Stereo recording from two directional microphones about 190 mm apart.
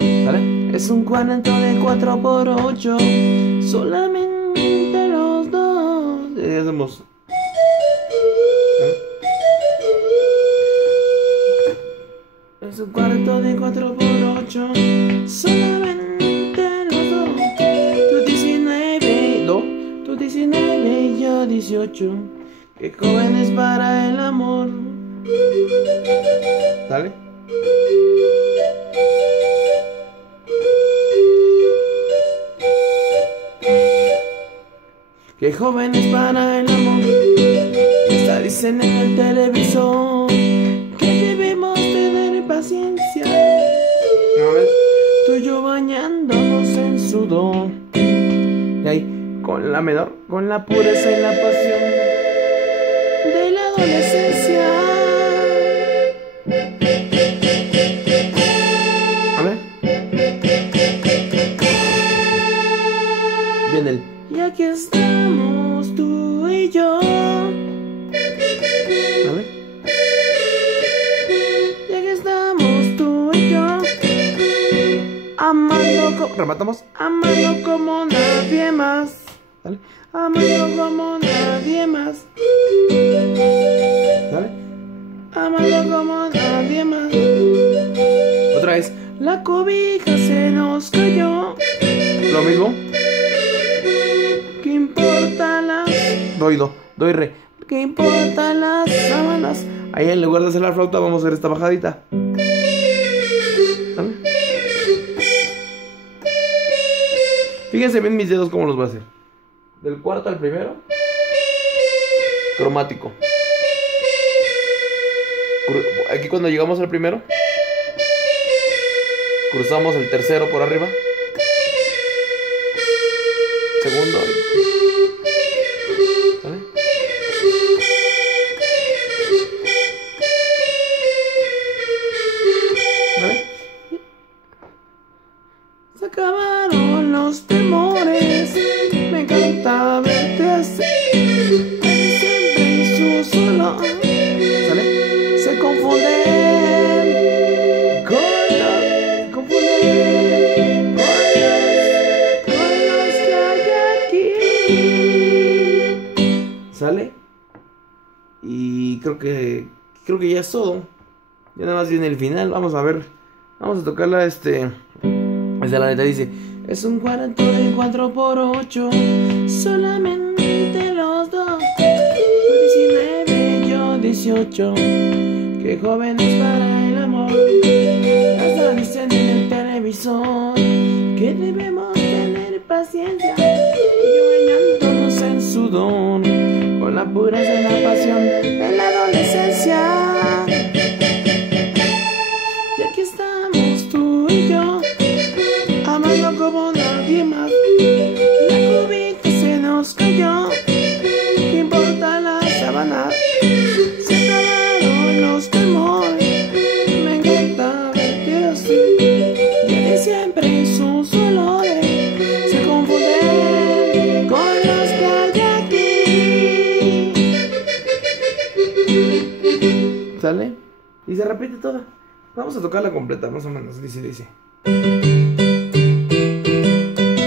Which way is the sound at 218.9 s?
45° right (ahead or behind).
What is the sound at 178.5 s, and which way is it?
Music, 30° right (ahead or behind).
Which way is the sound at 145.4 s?
20° right (ahead or behind).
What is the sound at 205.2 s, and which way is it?
Music, 20° right (ahead or behind).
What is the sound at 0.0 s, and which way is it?
Music, 50° right (ahead or behind).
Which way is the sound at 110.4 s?
5° right (ahead or behind).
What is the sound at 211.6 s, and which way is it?
Music, 50° right (ahead or behind).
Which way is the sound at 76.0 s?
15° right (ahead or behind).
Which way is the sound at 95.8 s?
35° right (ahead or behind).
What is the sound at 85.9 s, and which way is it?
Music, 20° right (ahead or behind).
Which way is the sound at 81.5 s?
20° right (ahead or behind).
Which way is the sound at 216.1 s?
40° right (ahead or behind).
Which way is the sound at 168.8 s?
45° right (ahead or behind).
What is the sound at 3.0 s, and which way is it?
Music, 45° right (ahead or behind).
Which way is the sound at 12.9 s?
30° right (ahead or behind).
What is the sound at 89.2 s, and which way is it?
Music, 20° right (ahead or behind).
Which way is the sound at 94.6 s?
5° right (ahead or behind).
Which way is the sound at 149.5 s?
35° right (ahead or behind).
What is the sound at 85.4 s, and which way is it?
Music, 35° right (ahead or behind).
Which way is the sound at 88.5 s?
40° right (ahead or behind).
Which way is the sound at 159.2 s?
35° right (ahead or behind).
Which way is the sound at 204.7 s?
40° right (ahead or behind).